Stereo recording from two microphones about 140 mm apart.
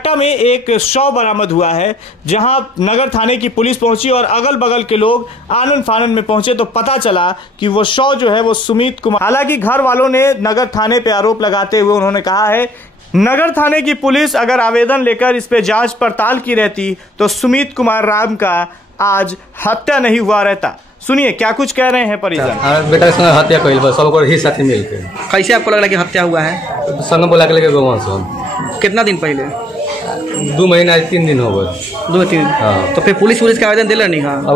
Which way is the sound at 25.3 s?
Centre (ahead or behind).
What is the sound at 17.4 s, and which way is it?
A man's voice, centre (ahead or behind).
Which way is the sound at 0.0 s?
45° left (ahead or behind).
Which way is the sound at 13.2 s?
15° left (ahead or behind).